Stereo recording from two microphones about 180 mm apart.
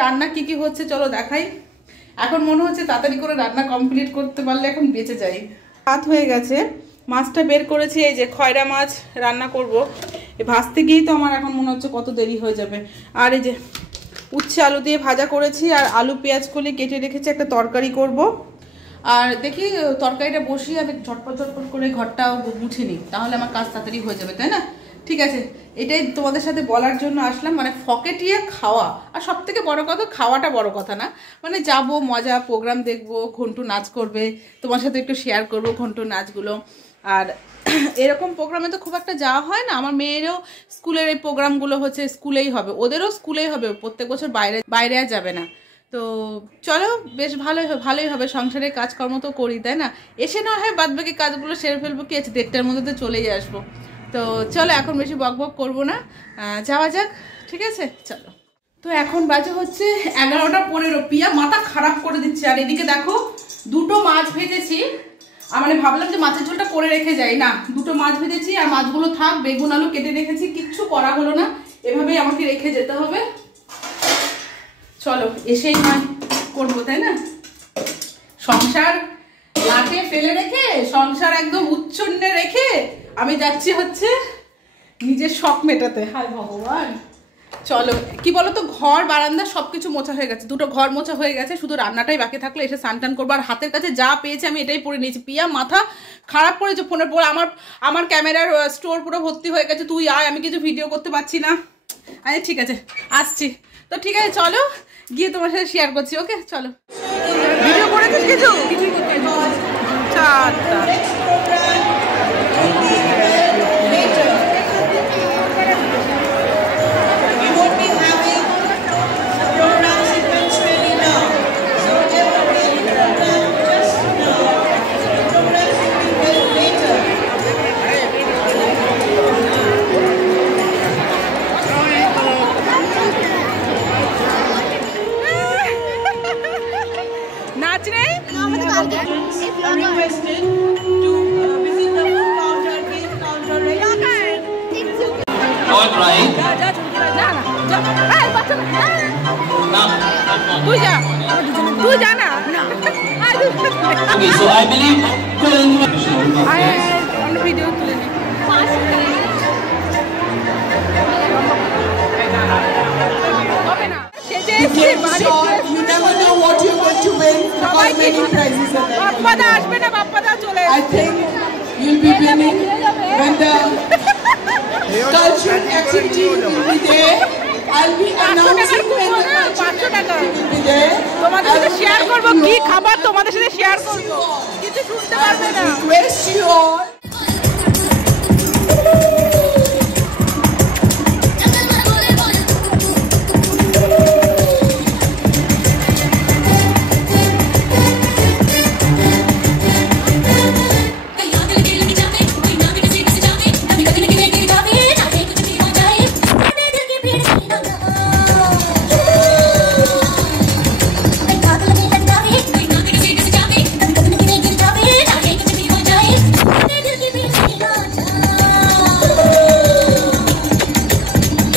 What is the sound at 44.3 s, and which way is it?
A woman's voice, 5° left (ahead or behind).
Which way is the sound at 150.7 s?
5° left (ahead or behind).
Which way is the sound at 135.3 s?
Centre (ahead or behind).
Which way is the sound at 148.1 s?
15° left (ahead or behind).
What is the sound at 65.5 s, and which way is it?
A woman's voice, centre (ahead or behind).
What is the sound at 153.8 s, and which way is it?
Speech, centre (ahead or behind).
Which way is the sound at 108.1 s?
15° left (ahead or behind).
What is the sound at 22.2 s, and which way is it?
A woman's voice, 5° left (ahead or behind).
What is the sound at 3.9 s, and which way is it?
A woman's voice, 10° left (ahead or behind).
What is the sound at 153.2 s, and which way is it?
Music, 20° left (ahead or behind).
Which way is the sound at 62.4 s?
5° left (ahead or behind).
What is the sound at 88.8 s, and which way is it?
A woman's voice, 5° left (ahead or behind).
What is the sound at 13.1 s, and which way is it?
A woman's voice, 10° left (ahead or behind).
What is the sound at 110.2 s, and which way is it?
A woman's voice, centre (ahead or behind).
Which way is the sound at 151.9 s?
10° left (ahead or behind).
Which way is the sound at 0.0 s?
5° left (ahead or behind).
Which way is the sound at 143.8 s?
40° right (ahead or behind).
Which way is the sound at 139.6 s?
25° right (ahead or behind).